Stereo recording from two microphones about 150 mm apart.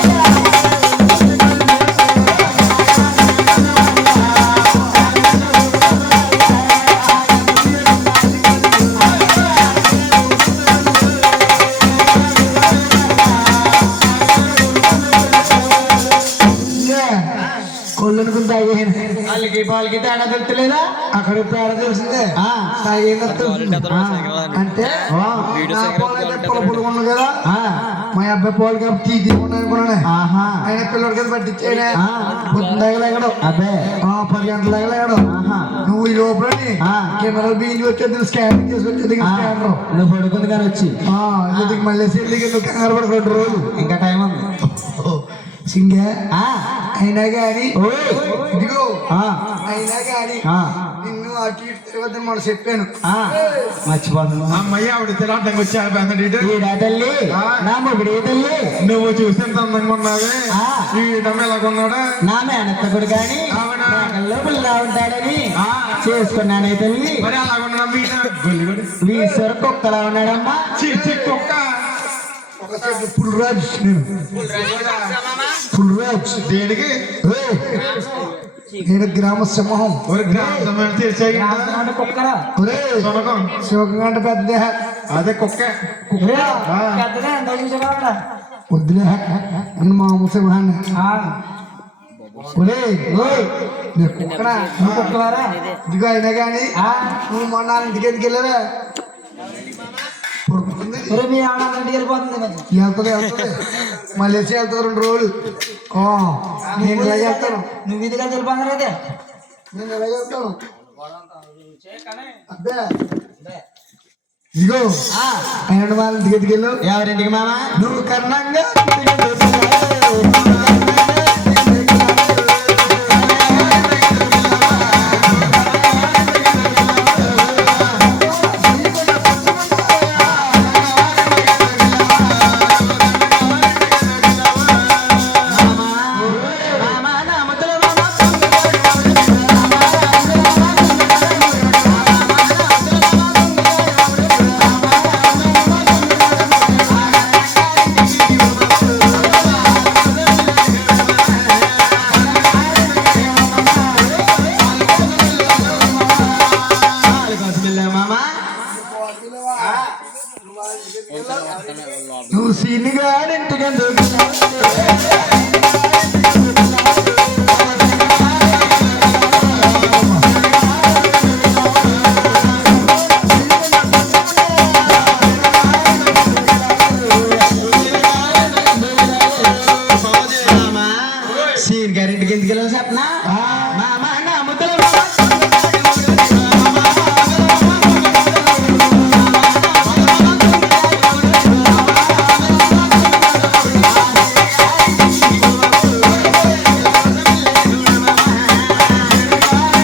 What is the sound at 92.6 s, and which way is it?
A man's voice, 30° right (ahead or behind).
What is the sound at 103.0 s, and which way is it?
A man's voice, 25° left (ahead or behind).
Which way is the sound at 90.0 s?
25° right (ahead or behind).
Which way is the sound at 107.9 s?
25° right (ahead or behind).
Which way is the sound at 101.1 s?
35° right (ahead or behind).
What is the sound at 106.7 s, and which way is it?
A man's voice, 45° right (ahead or behind).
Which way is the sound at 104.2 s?
30° right (ahead or behind).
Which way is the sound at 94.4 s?
25° right (ahead or behind).